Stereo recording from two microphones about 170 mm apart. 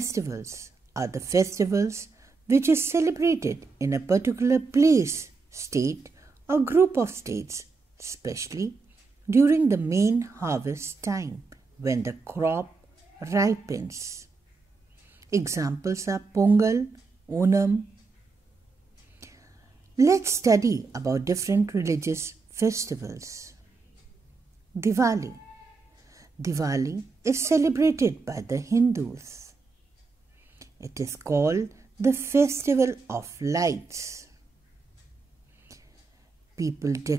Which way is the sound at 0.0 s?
15° right (ahead or behind).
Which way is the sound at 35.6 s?
20° right (ahead or behind).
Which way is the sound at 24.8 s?
15° right (ahead or behind).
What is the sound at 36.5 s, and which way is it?
Speech, 20° right (ahead or behind).